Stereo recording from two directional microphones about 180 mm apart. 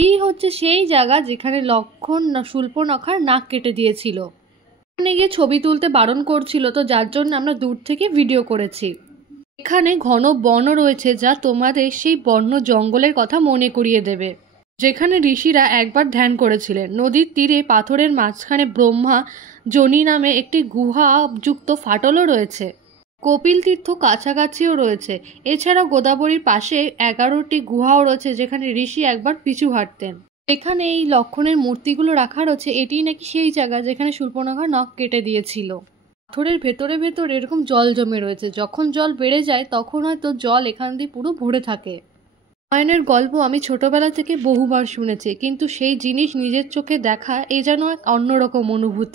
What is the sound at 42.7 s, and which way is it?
A woman's voice, 40° right (ahead or behind).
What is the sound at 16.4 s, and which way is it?
Speech, 45° right (ahead or behind).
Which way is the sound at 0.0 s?
35° right (ahead or behind).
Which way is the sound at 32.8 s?
35° right (ahead or behind).